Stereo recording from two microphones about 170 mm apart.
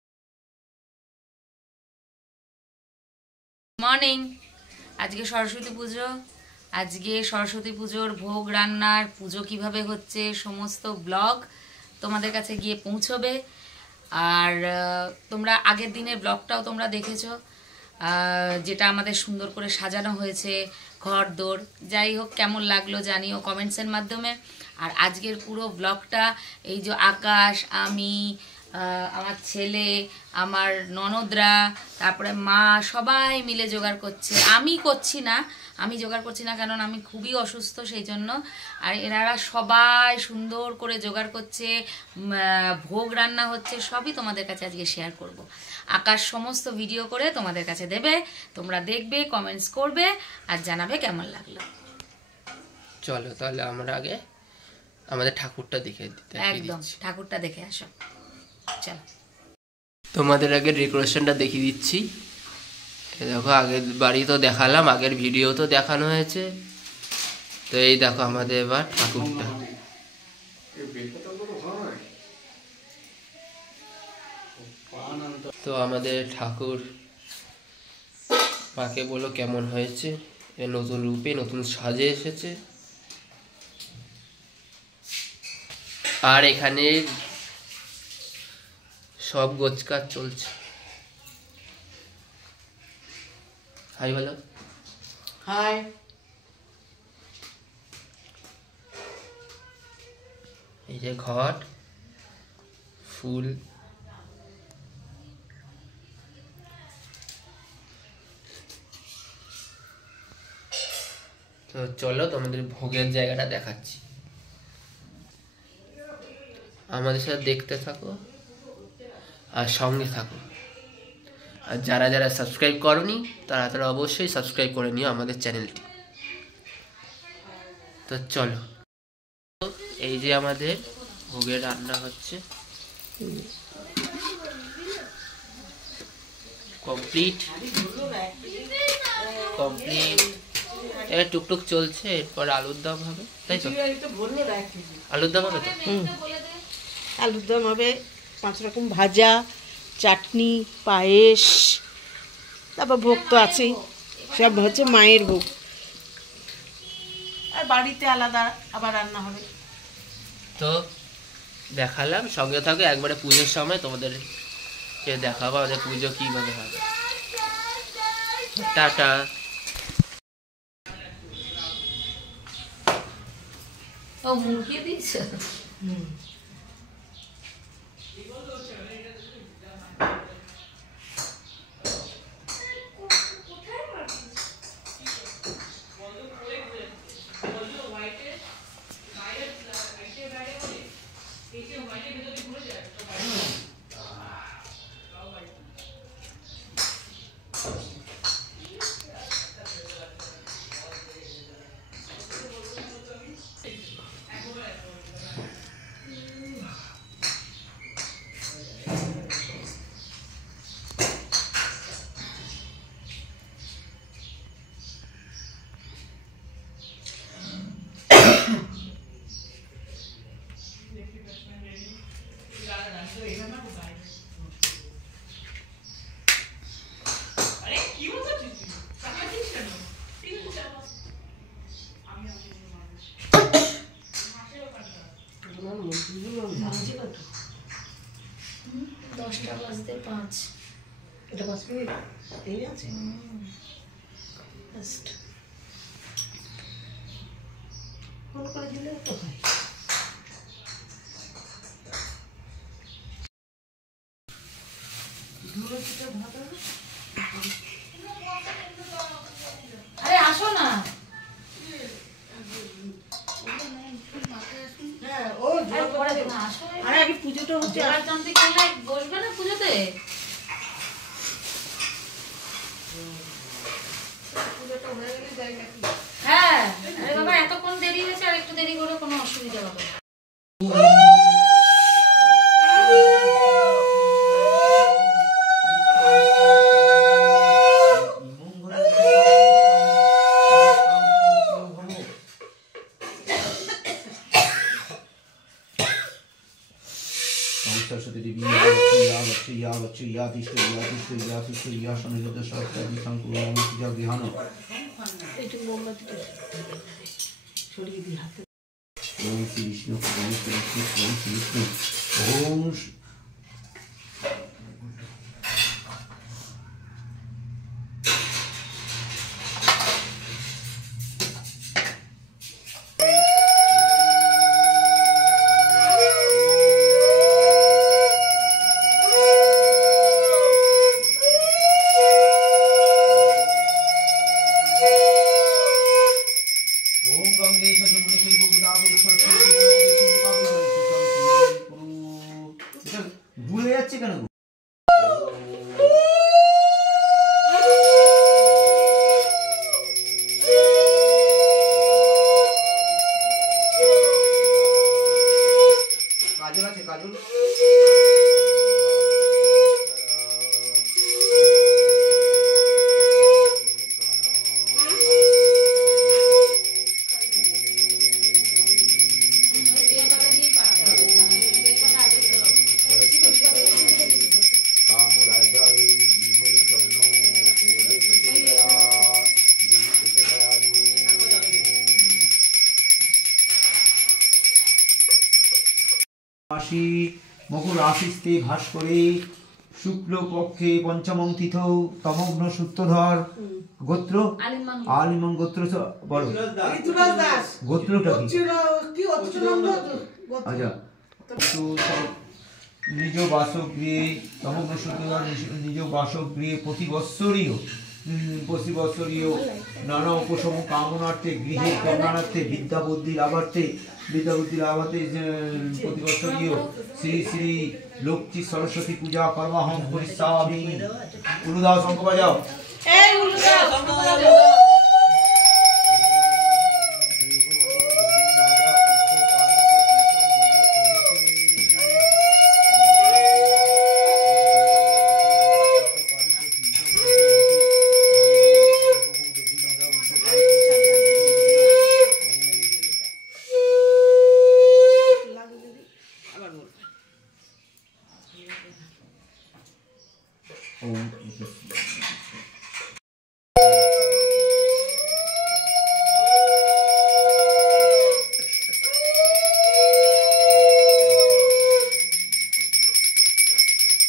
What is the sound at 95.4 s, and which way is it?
Speech, 5° right (ahead or behind).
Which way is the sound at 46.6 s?
5° right (ahead or behind).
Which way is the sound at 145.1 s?
5° left (ahead or behind).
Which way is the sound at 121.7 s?
5° left (ahead or behind).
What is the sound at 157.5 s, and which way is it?
A woman's voice, 25° left (ahead or behind).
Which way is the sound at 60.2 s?
5° right (ahead or behind).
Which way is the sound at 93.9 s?
20° right (ahead or behind).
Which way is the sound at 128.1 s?
5° left (ahead or behind).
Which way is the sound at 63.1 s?
10° right (ahead or behind).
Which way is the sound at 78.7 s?
Centre (ahead or behind).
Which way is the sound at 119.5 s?
5° left (ahead or behind).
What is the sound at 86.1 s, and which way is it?
Speech, 5° left (ahead or behind).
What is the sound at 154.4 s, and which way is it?
Speech, 50° left (ahead or behind).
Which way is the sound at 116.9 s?
5° left (ahead or behind).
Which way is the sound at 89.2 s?
5° left (ahead or behind).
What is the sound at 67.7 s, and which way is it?
Speech, centre (ahead or behind).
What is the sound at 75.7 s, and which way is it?
Speech, 5° left (ahead or behind).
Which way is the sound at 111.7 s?
15° left (ahead or behind).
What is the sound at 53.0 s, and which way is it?
Speech, 20° left (ahead or behind).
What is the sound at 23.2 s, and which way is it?
Speech, centre (ahead or behind).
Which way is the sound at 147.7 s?
55° left (ahead or behind).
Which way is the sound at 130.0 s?
Centre (ahead or behind).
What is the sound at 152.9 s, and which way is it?
Speech, 20° left (ahead or behind).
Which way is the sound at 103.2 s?
Centre (ahead or behind).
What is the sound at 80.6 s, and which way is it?
Speech, centre (ahead or behind).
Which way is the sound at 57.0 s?
5° right (ahead or behind).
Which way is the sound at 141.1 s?
5° left (ahead or behind).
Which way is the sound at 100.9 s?
5° left (ahead or behind).